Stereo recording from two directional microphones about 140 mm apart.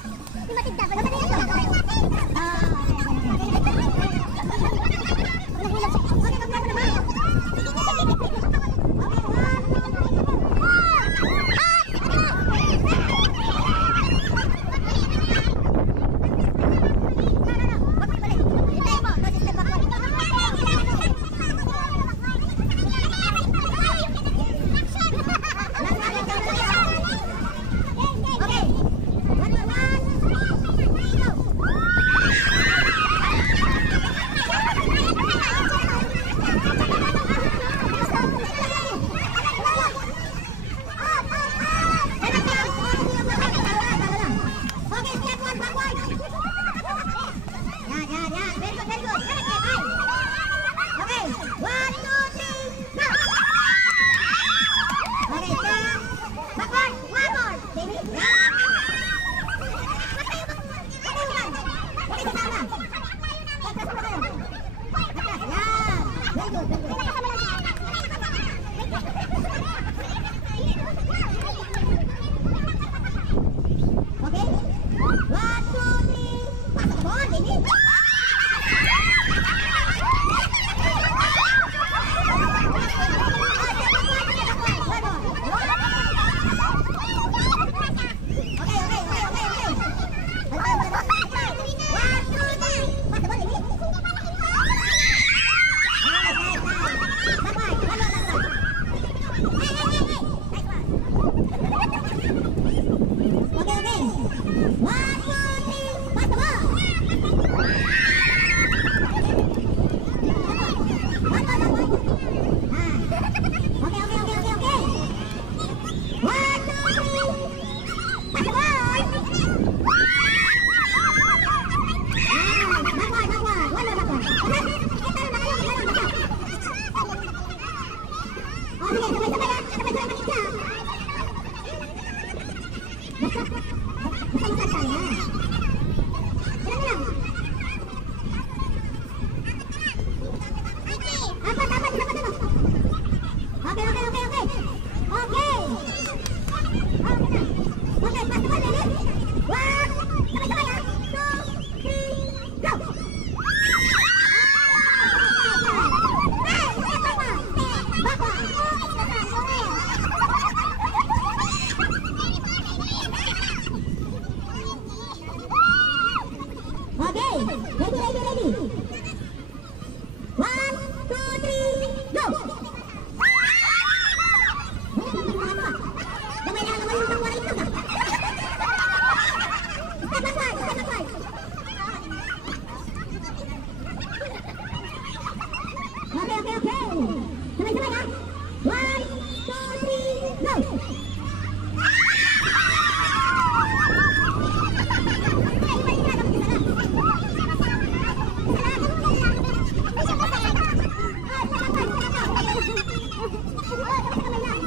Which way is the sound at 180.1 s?
5° right (ahead or behind).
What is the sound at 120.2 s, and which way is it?
Vehicle, 60° right (ahead or behind).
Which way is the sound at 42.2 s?
Centre (ahead or behind).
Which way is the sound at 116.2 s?
Centre (ahead or behind).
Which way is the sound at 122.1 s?
15° left (ahead or behind).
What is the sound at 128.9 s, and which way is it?
Children playing, centre (ahead or behind).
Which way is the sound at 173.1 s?
15° right (ahead or behind).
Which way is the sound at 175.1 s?
15° right (ahead or behind).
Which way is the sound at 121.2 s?
25° left (ahead or behind).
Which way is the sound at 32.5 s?
10° right (ahead or behind).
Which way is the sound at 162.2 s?
35° left (ahead or behind).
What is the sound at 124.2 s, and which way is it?
Fowl, 10° right (ahead or behind).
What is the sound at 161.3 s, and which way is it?
Dog, 20° right (ahead or behind).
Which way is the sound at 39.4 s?
20° left (ahead or behind).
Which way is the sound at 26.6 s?
15° right (ahead or behind).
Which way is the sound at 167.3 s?
35° right (ahead or behind).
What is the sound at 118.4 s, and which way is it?
Dog, centre (ahead or behind).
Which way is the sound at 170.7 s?
35° right (ahead or behind).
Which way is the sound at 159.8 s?
20° right (ahead or behind).